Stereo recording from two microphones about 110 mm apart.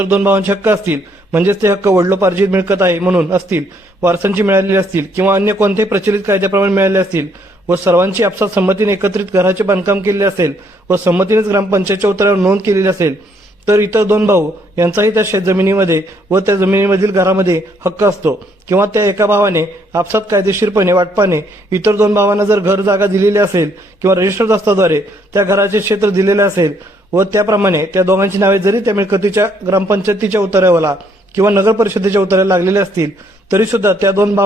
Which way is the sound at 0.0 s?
15° right (ahead or behind).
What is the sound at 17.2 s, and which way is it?
A man's voice, 25° right (ahead or behind).